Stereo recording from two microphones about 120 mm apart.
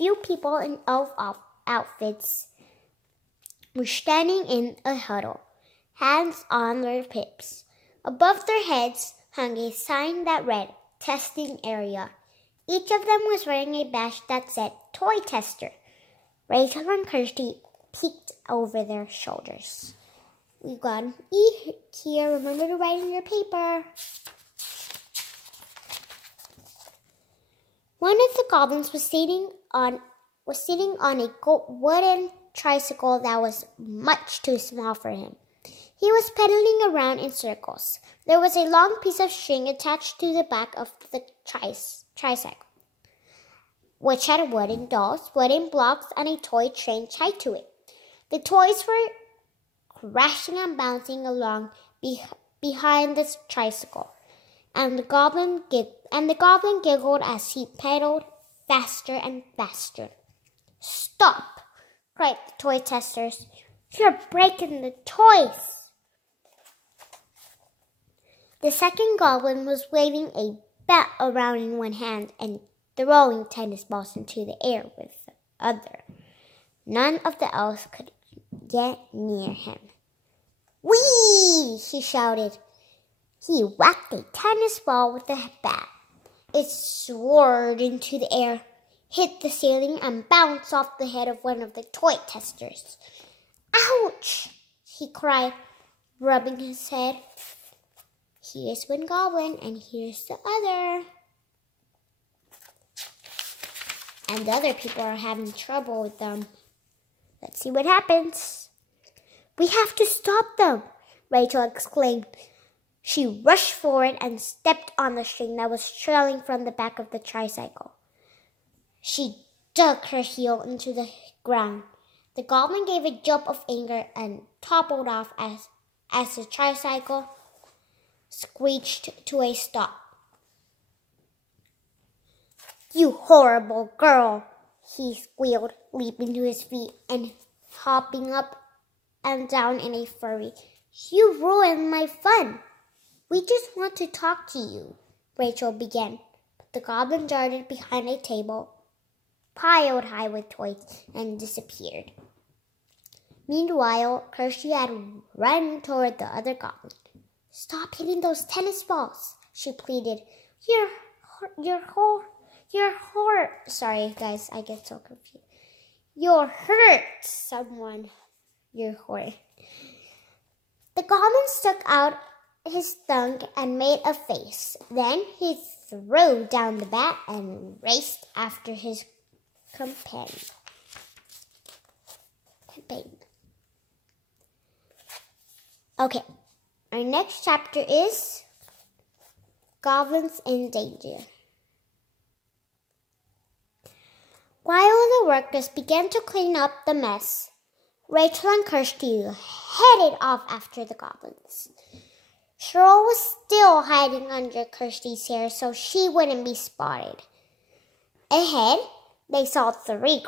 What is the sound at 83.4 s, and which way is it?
A child's voice, 20° left (ahead or behind).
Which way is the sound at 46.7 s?
35° left (ahead or behind).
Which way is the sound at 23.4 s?
30° left (ahead or behind).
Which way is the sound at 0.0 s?
15° left (ahead or behind).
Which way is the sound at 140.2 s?
35° left (ahead or behind).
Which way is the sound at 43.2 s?
30° left (ahead or behind).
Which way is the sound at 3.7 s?
Centre (ahead or behind).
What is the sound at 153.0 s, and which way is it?
A woman's voice, 25° left (ahead or behind).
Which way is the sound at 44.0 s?
30° left (ahead or behind).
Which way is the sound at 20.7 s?
35° left (ahead or behind).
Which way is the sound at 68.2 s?
15° left (ahead or behind).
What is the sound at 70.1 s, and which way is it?
A child's voice, 10° left (ahead or behind).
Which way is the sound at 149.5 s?
20° left (ahead or behind).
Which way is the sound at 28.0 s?
40° left (ahead or behind).